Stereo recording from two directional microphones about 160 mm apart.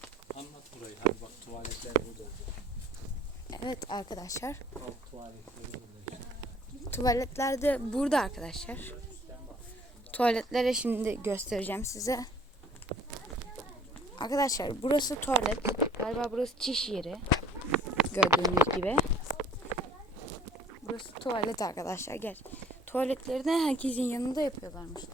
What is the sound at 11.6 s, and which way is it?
Speech, 15° left (ahead or behind).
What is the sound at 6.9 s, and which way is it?
Speech, 20° left (ahead or behind).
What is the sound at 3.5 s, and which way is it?
Speech, 25° left (ahead or behind).